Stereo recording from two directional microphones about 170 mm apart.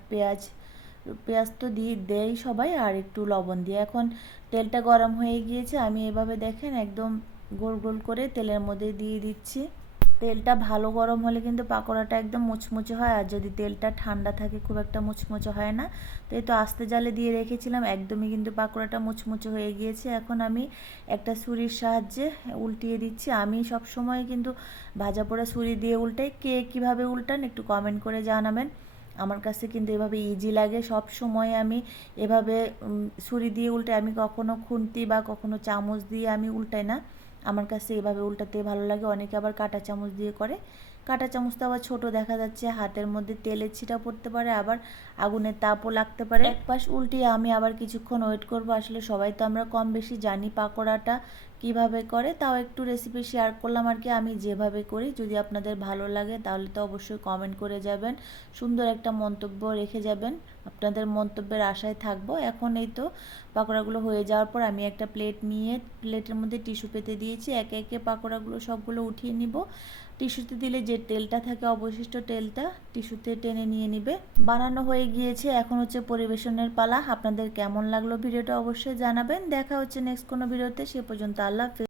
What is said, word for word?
পেঁয়াজ পেঁয়াজ তো দিয়ে দেয় সবাই, আর একটু লবণ দিয়ে। এখন তেলটা গরম হয়ে গিয়েছে, আমি এভাবে দেখেন একদম গোল গোল করে তেলের মধ্যে দিয়ে দিচ্ছি। তেলটা ভালো গরম হলে কিন্তু পাকোড়াটা একদম মুচমুচে হয়, আর যদি তেলটা ঠান্ডা থাকে খুব একটা মুচমুচে হয় না। তো এই তো আস্তে জালে দিয়ে রেখেছিলাম, একদমই কিন্তু পাকোড়াটা মুচমুচে হয়ে গিয়েছে। এখন আমি একটা ছুরির সাহায্যে উল্টিয়ে দিচ্ছি। আমি সব সময় কিন্তু ভাজা পোড়া ছুরি দিয়ে উল্টাই, কে কীভাবে উল্টান একটু কমেন্ট করে জানাবেন। আমার কাছে কিন্তু এভাবে ইজি লাগে, সব সময় আমি এভাবে ছুরি দিয়ে উল্টাই। আমি কখনো খুন্তি বা কখনো চামচ দিয়ে আমি উল্টাই না, আমার কাছে এভাবে উল্টাতে ভালো লাগে। অনেকে আবার কাঁটা চামচ দিয়ে করে, কাঁটা চামচটা আবার ছোট দেখা যাচ্ছে, হাতের মধ্যে তেলের ছিটা পড়তে পারে, আবার আগুনের তাপও লাগতে পারে। এক পাশ উল্টিয়ে আমি আবার কিছুক্ষণ ওয়েট করব। আসলে সবাই তো আমরা কম বেশি জানি পাকোড়াটা কিভাবে করে, তাও একটু রেসিপি শেয়ার করলাম আর কি, আমি যেভাবে করি। যদি আপনাদের ভালো লাগে তাহলে তো অবশ্যই কমেন্ট করে যাবেন, সুন্দর একটা মন্তব্য রেখে যাবেন, আপনাদের মন্তব্যের আশায় থাকবো। এখন এই তো পাকোড়াগুলো হয়ে যাওয়ার পর আমি একটা প্লেট নিয়ে প্লেটের মধ্যে টিস্যু পেতে দিয়েছি। একে একে পাকোড়াগুলো সবগুলো উঠিয়ে নিব। টিস্যুতে দিলে যে তেলটা থাকে অবশিষ্ট তেলটা টিস্যুতে টেনে নিয়ে নিবে। বানানো হয়ে গিয়েছে, এখন হচ্ছে পরিবেশনের পালা। আপনাদের কেমন লাগলো ভিডিওটা অবশ্যই জানাবেন। দেখা হচ্ছে নেক্সট কোনো ভিডিওতে, সে পর্যন্ত আল্লাহ হাফেজ।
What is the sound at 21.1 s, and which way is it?
A woman's voice, 15° right (ahead or behind).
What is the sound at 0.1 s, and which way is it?
A woman's voice, 20° right (ahead or behind).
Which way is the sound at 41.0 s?
20° right (ahead or behind).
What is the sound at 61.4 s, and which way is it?
Speech, 20° right (ahead or behind).